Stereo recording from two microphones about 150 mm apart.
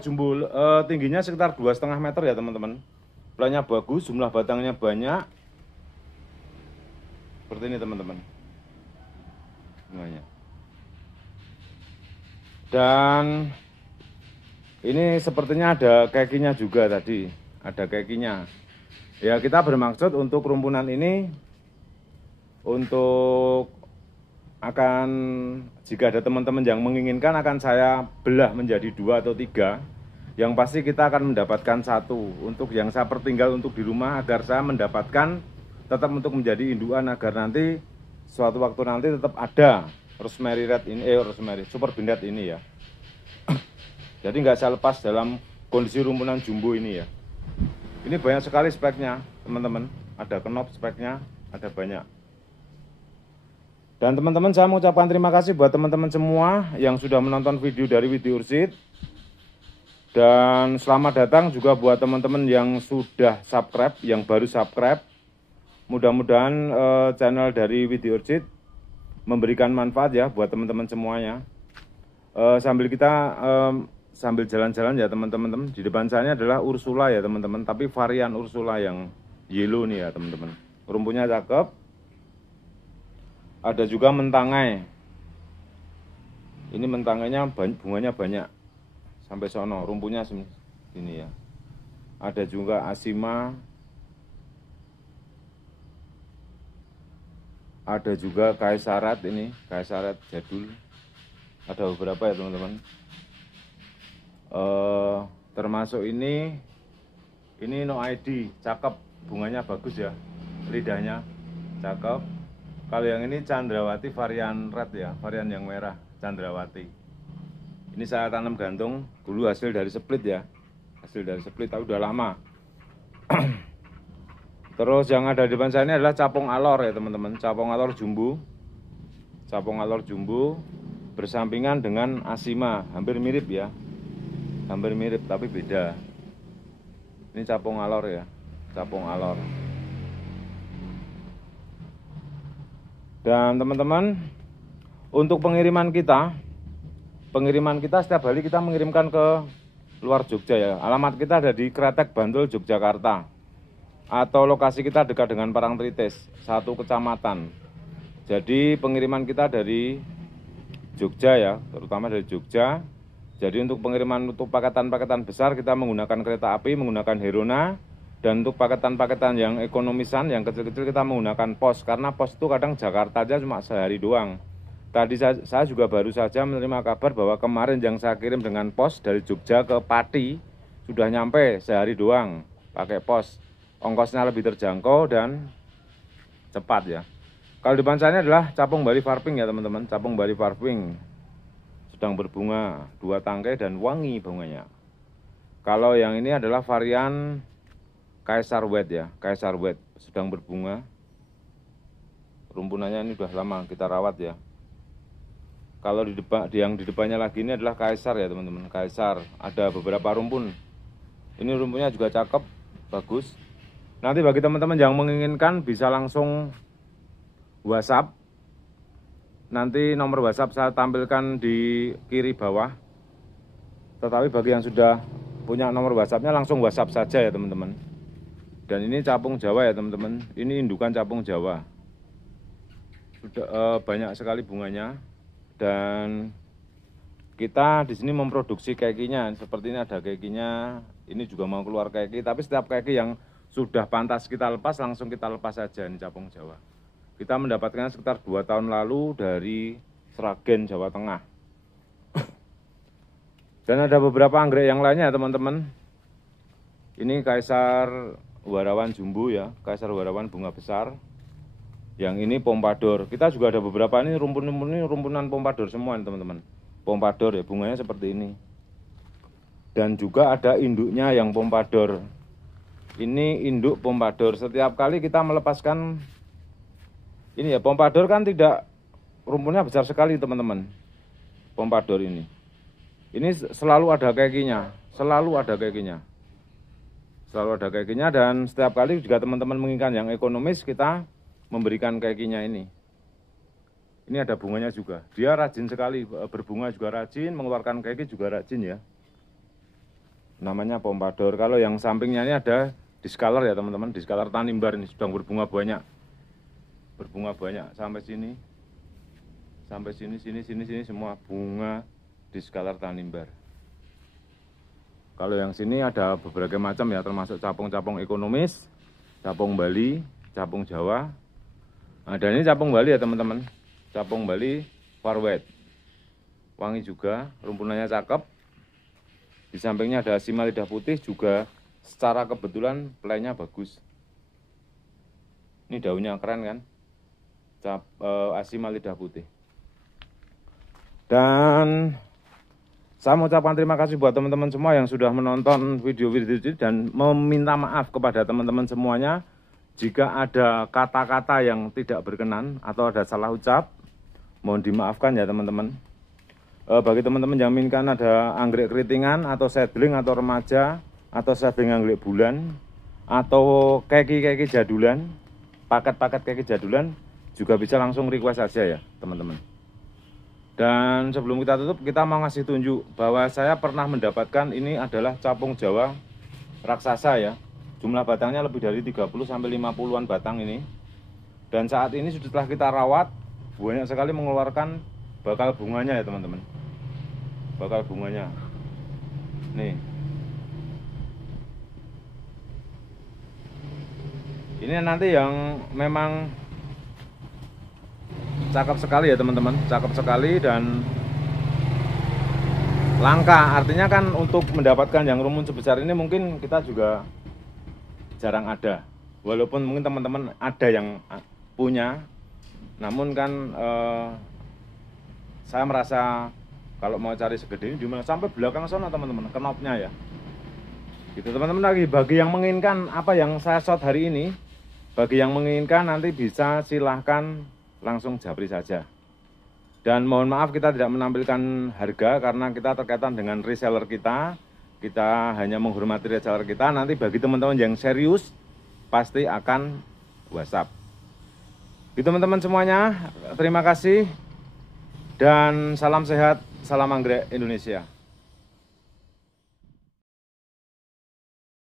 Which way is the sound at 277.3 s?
10° left (ahead or behind).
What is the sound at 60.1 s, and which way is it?
Speech, 10° left (ahead or behind).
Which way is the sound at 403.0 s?
Centre (ahead or behind).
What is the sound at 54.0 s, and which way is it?
Speech, 30° left (ahead or behind).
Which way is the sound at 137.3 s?
10° left (ahead or behind).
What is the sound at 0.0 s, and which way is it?
Speech, 5° left (ahead or behind).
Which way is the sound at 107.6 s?
Centre (ahead or behind).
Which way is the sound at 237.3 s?
5° left (ahead or behind).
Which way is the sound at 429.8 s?
5° left (ahead or behind).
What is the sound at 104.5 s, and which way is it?
Speech, 10° left (ahead or behind).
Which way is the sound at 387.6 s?
5° right (ahead or behind).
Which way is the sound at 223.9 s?
20° left (ahead or behind).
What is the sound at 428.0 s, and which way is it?
Speech, 10° left (ahead or behind).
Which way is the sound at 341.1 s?
20° left (ahead or behind).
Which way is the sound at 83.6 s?
10° left (ahead or behind).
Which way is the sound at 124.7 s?
10° left (ahead or behind).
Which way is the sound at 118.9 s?
5° left (ahead or behind).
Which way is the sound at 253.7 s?
20° left (ahead or behind).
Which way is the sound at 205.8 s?
5° left (ahead or behind).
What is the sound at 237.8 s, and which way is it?
Speech, 5° left (ahead or behind).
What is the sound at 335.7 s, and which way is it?
Speech, centre (ahead or behind).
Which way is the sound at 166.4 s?
10° left (ahead or behind).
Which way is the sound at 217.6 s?
15° left (ahead or behind).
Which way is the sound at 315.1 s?
25° left (ahead or behind).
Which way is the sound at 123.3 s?
15° left (ahead or behind).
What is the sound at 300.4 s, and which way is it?
A man's voice, 20° left (ahead or behind).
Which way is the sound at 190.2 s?
15° left (ahead or behind).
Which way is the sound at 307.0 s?
Centre (ahead or behind).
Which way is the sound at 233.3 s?
Centre (ahead or behind).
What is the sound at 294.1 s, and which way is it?
Speech, 10° left (ahead or behind).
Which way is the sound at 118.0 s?
5° left (ahead or behind).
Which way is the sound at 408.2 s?
5° left (ahead or behind).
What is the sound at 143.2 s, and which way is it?
Speech, 20° left (ahead or behind).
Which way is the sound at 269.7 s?
20° left (ahead or behind).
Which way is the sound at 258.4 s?
Centre (ahead or behind).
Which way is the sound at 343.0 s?
20° left (ahead or behind).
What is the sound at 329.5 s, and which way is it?
Speech, 10° left (ahead or behind).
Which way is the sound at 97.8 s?
20° left (ahead or behind).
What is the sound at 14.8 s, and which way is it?
Speech, 10° left (ahead or behind).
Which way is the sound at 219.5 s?
15° left (ahead or behind).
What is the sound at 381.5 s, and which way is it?
A man's voice, 5° left (ahead or behind).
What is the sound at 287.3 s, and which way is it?
Speech, 10° left (ahead or behind).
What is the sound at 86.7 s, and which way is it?
Speech, 5° left (ahead or behind).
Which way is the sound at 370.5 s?
10° left (ahead or behind).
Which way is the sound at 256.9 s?
10° left (ahead or behind).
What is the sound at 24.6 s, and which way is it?
Speech, 10° left (ahead or behind).